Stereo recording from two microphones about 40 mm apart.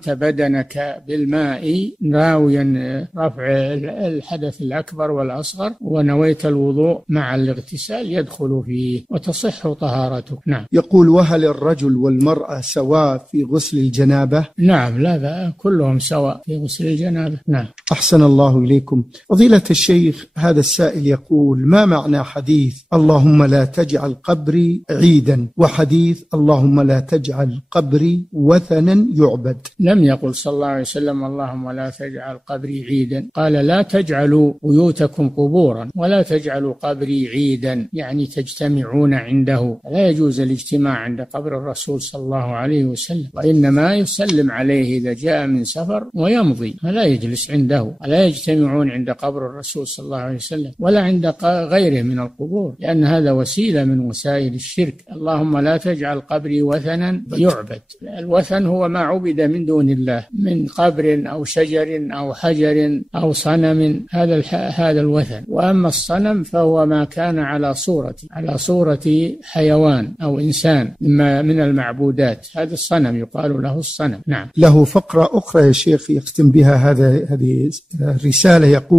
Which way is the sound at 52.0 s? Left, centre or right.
Centre.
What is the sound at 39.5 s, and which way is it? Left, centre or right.
A man's voice, centre.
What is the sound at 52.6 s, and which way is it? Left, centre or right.
A man's voice, centre.